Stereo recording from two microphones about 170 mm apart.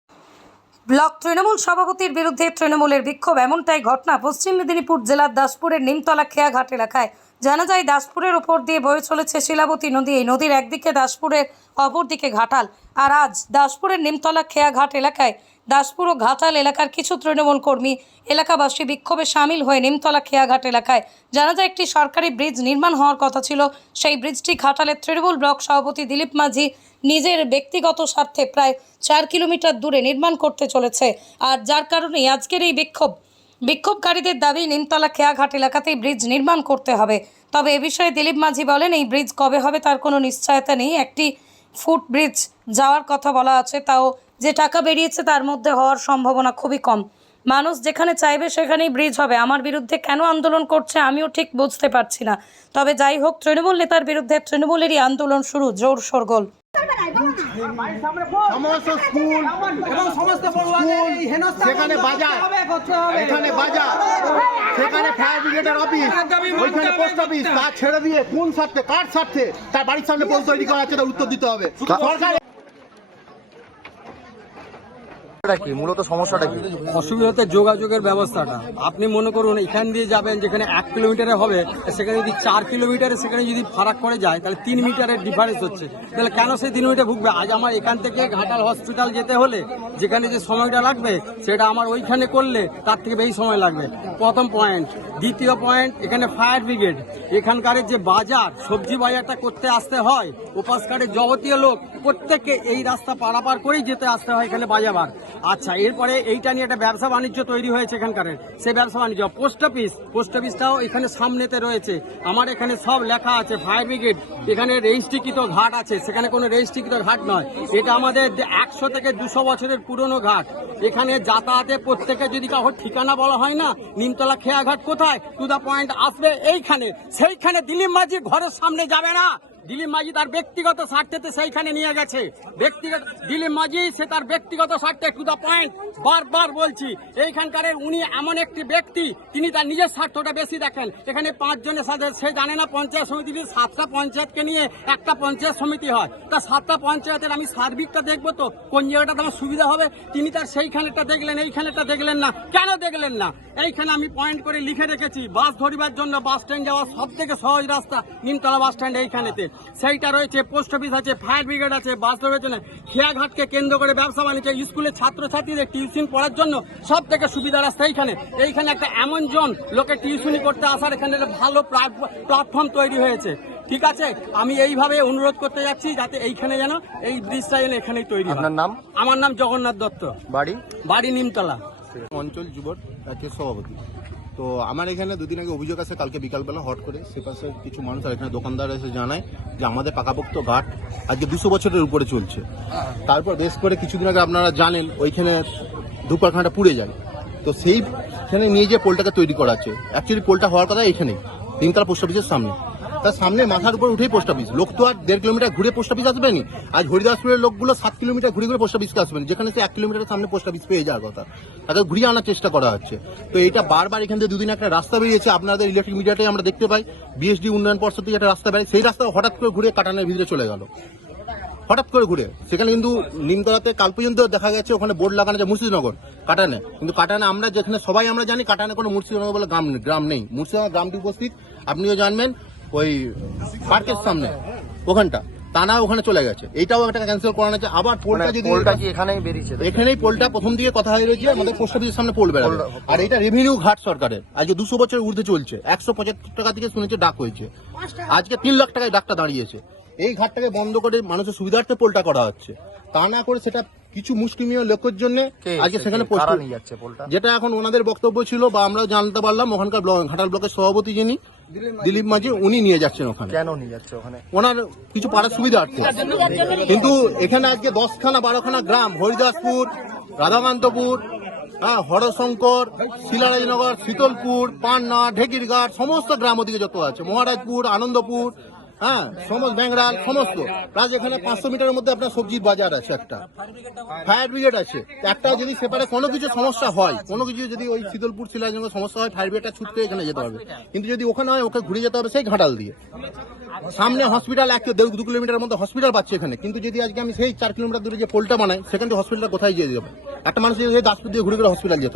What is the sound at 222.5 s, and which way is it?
Speech, 10° left (ahead or behind).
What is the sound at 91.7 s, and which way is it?
Speech, 35° left (ahead or behind).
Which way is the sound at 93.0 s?
15° left (ahead or behind).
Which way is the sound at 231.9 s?
30° left (ahead or behind).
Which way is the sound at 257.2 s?
35° left (ahead or behind).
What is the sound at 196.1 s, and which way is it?
Speech, 10° left (ahead or behind).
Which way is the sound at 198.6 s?
30° left (ahead or behind).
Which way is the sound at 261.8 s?
40° left (ahead or behind).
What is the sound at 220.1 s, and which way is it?
Speech, 10° left (ahead or behind).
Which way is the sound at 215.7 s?
35° left (ahead or behind).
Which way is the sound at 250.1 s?
45° left (ahead or behind).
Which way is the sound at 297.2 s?
40° left (ahead or behind).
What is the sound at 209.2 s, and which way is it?
Speech, 35° left (ahead or behind).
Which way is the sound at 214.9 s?
40° left (ahead or behind).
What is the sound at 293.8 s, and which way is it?
A man's voice, 35° left (ahead or behind).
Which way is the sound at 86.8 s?
35° left (ahead or behind).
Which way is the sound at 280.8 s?
35° left (ahead or behind).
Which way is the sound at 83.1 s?
15° left (ahead or behind).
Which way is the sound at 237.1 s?
30° left (ahead or behind).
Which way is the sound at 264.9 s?
10° left (ahead or behind).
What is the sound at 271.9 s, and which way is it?
Speech, 15° left (ahead or behind).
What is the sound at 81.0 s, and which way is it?
Speech, 35° left (ahead or behind).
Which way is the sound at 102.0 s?
35° left (ahead or behind).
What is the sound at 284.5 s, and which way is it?
A man's voice, 35° left (ahead or behind).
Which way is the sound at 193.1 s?
35° left (ahead or behind).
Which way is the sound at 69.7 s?
50° left (ahead or behind).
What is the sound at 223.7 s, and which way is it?
Speech, 15° left (ahead or behind).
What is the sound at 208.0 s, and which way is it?
Speech, 40° left (ahead or behind).